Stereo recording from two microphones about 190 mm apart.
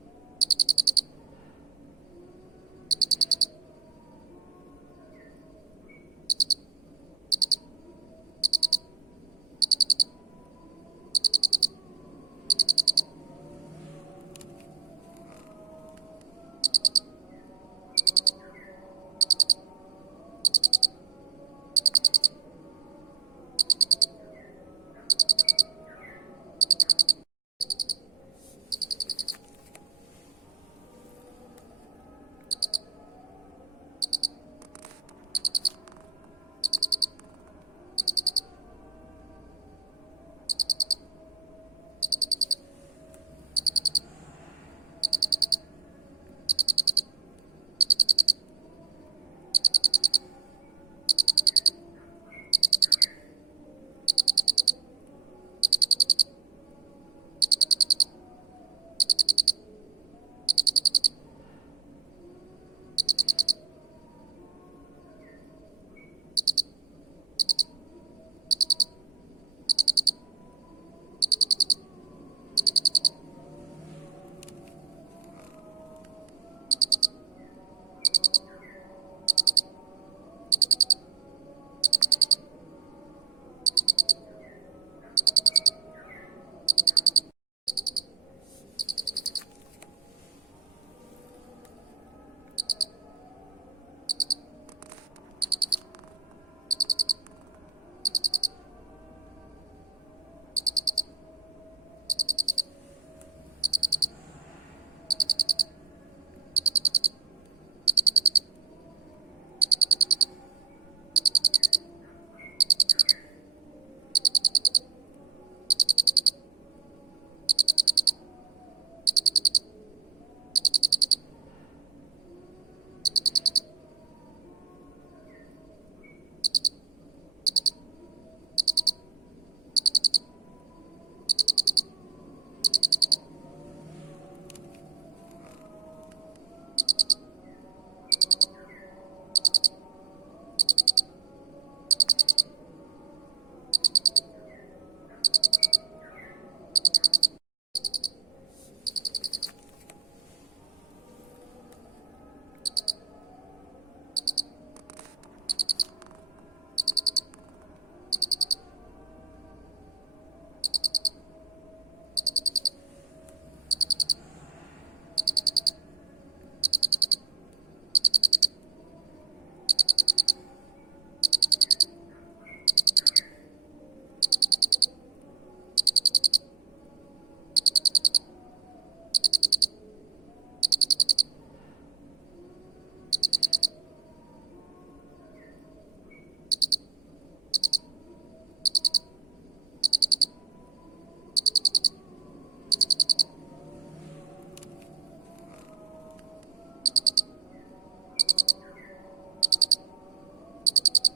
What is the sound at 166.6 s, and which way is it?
Frog, 30° right (ahead or behind).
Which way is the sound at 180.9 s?
25° right (ahead or behind).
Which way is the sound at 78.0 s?
90° right.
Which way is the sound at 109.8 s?
25° right (ahead or behind).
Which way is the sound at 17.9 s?
90° right.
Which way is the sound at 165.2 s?
20° right (ahead or behind).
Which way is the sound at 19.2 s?
90° right.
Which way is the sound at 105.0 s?
20° right (ahead or behind).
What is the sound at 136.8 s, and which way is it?
Bird, 90° right.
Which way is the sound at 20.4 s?
90° right.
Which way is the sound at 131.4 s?
20° right (ahead or behind).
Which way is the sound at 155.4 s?
25° right (ahead or behind).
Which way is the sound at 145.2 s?
90° right.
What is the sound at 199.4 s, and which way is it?
Cricket, 90° right.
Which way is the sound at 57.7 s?
25° right (ahead or behind).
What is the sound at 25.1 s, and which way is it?
Bird, 90° right.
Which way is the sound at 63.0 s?
20° right (ahead or behind).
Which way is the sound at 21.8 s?
90° right.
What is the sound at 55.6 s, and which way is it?
Frog, 25° right (ahead or behind).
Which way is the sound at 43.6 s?
20° right (ahead or behind).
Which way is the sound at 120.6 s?
25° right (ahead or behind).